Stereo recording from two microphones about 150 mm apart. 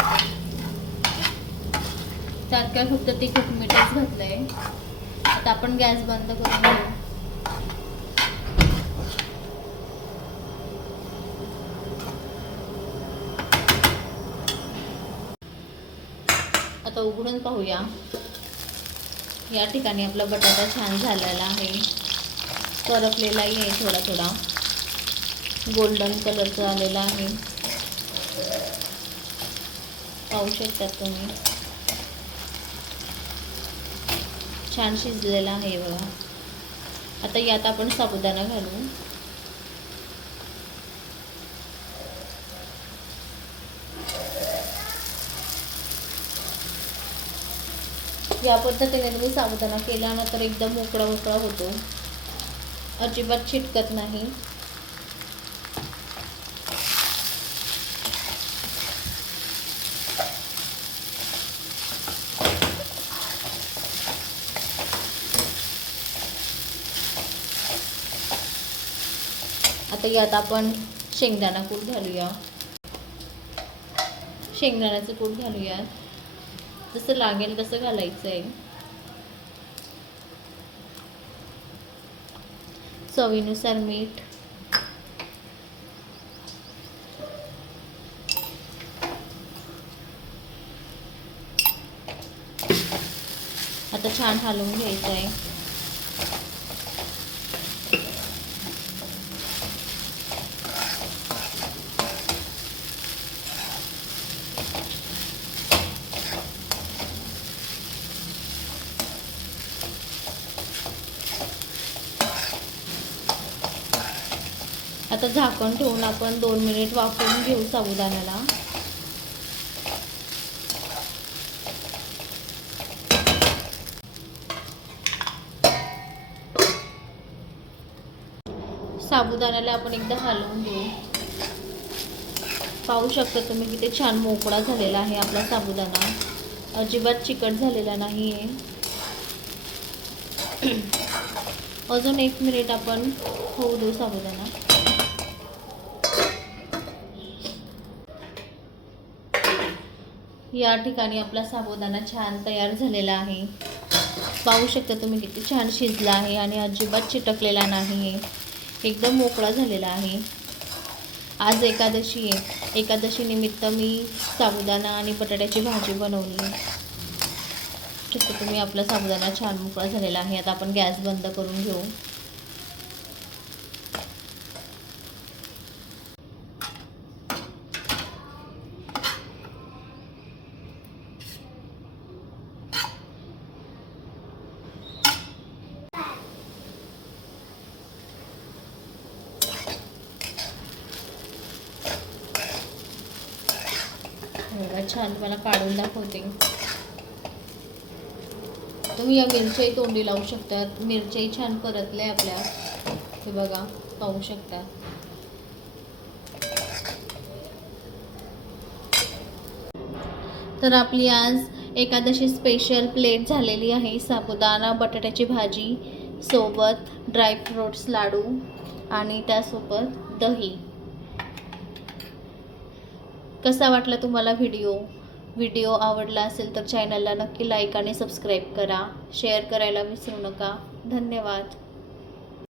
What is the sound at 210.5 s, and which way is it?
A woman's voice, 20° right (ahead or behind).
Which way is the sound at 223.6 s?
30° right (ahead or behind).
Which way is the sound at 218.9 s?
15° right (ahead or behind).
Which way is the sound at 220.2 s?
35° right (ahead or behind).